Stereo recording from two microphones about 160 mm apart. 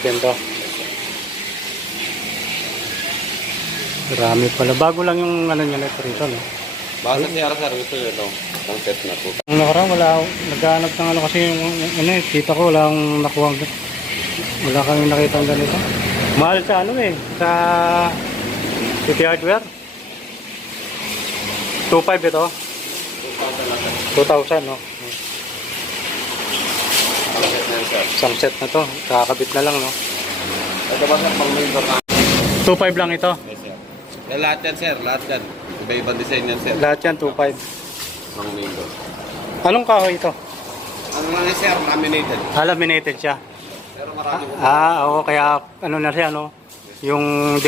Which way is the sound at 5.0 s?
10° right (ahead or behind).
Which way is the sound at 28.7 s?
15° left (ahead or behind).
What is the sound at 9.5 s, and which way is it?
Speech, 15° left (ahead or behind).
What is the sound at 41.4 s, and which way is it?
Speech, 90° right.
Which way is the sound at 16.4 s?
15° left (ahead or behind).